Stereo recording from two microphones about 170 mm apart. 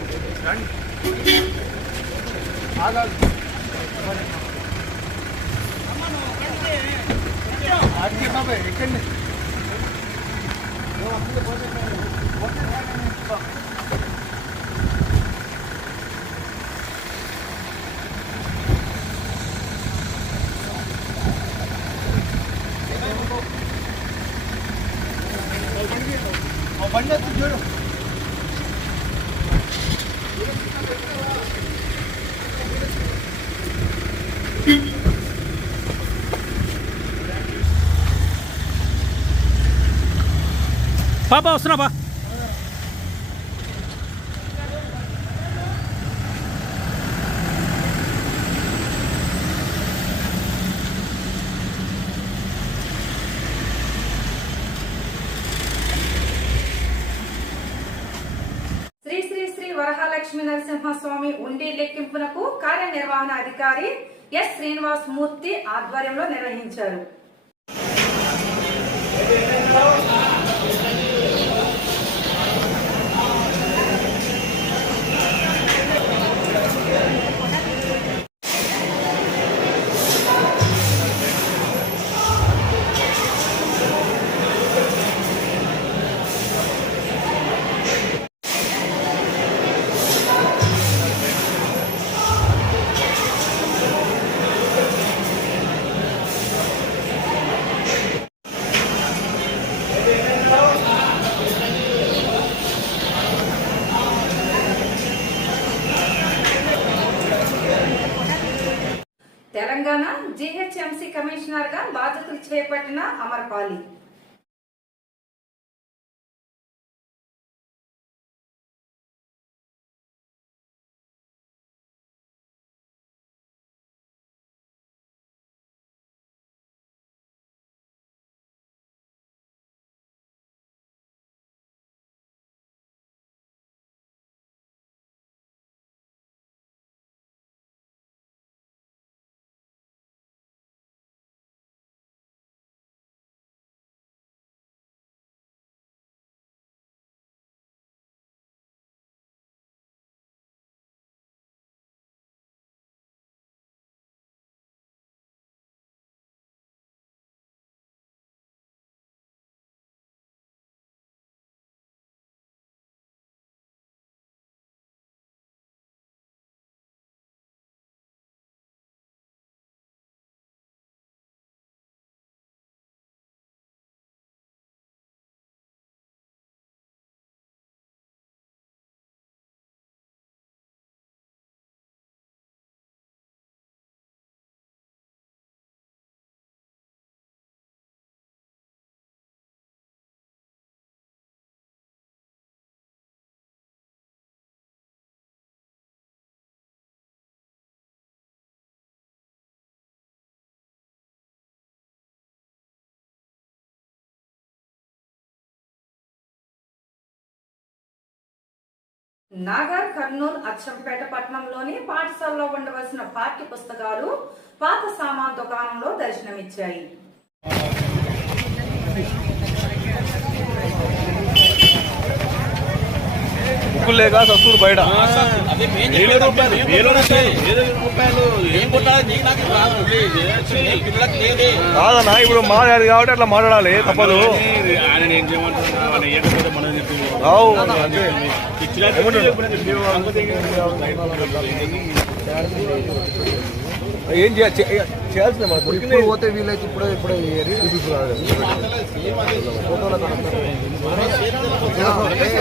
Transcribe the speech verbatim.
బండి చూడు పాపా వస్తున్నా బా వరహాలక్ష్మి నరసింహస్వామి ఉండి లెక్కింపునకు కార్యనిర్వహణ అధికారి ఎస్ శ్రీనివాస్ మూర్తి ఆధ్వర్యంలో నిర్వహించారు. తెలంగాణ జీహెచ్ఎంసీ కమిషనర్ గా బాధ్యతలు చేపట్టిన అమర్పాలి. నాగర్ కర్నూలు అచ్చంపేట పట్టణంలోని పాఠశాలలో ఉండవలసిన పాఠ్య పుస్తకాలు పాత సామాన్ దుకాణంలో దర్శనమిచ్చాయి. కాదన్నా ఇప్పుడు మాట్లాడాలి కాబట్టి అట్లా మాట్లాడాలి తప్పదు. ఏం చేయాల్సిందే మన దొరికింది పోతే వీలైతే ఇప్పుడే ఇప్పుడే ఫోటోలో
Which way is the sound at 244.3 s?
5° right (ahead or behind).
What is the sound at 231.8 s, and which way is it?
Speech, centre (ahead or behind).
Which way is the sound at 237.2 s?
5° left (ahead or behind).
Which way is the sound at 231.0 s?
35° right (ahead or behind).